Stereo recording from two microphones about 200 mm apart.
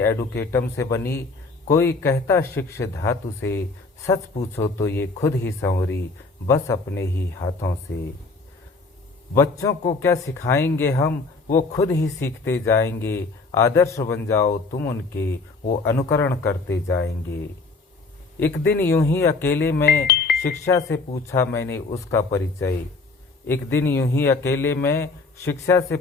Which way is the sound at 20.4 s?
15° left (ahead or behind).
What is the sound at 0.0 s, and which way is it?
A man's voice, 10° left (ahead or behind).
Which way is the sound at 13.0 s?
15° left (ahead or behind).